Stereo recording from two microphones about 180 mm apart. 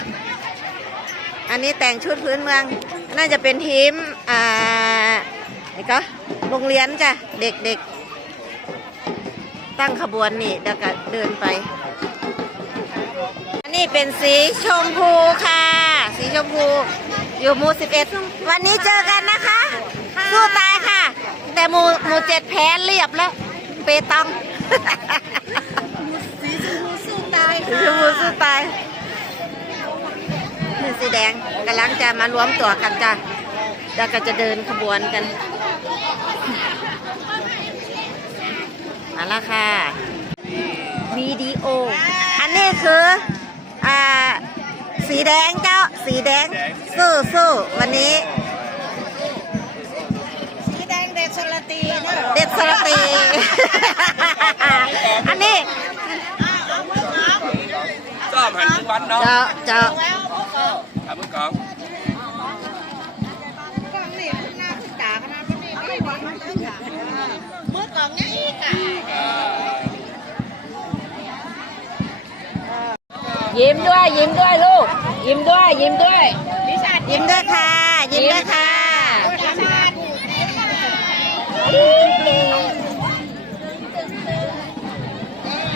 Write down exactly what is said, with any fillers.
อันนี้แต่งชุดพื้นเมืองน่าจะเป็นทีมอ่าไหนก็โรงเรียนจ้ะเด็กๆตั้งขบวนนี่เดี๋ยวก็เดินไปอันนี้เป็นสีชมพูค่ะสีชมพูอยู่หมู่สิบเอ็ดวันนี้เจอกันนะคะสู้ตายค่ะแต่หมู่หมู่เจ็ดแพ้เรียบแล้วเปตองสีชมพูสู้ตายสีชมพูสู้ตายนี่สีแดงกำลังจะมารวมตัวกันจ้ะแล้วก็จะเดินขบวนกันมาแล้วค่ะวิดีโออันนี้คืออ่าสีแดงเจ้าสีแดงสู้สู้วันนี้สีแดงเด็ดสลตีเด็ดสลตีอันนี้ชอบหันทุกวันเนาะเจ้าเจ้าทำมือกองมือกองไงกันยิ้มด้วยยิ้มด้วยลูกยิ้มด้วยยิ้มด้วยยิ้มด้วยค่ะยิ้มด้วยค่ะ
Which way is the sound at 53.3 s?
5° right (ahead or behind).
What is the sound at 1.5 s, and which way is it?
A woman's voice, 5° right (ahead or behind).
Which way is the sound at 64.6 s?
50° right (ahead or behind).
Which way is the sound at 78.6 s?
60° left (ahead or behind).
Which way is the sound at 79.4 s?
40° left (ahead or behind).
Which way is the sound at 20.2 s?
Centre (ahead or behind).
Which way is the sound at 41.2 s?
5° right (ahead or behind).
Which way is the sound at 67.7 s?
60° right (ahead or behind).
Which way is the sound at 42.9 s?
10° right (ahead or behind).